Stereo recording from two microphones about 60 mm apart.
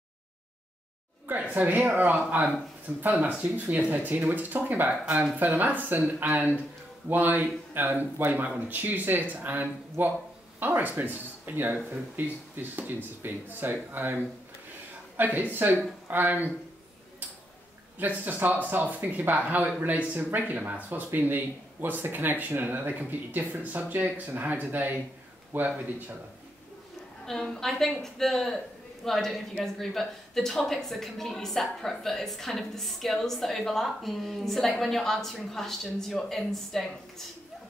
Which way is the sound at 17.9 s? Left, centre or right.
Right.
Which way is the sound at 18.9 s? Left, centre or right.
Right.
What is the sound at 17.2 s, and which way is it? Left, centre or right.
Tick-tock, right.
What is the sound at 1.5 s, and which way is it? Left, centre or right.
Speech, right.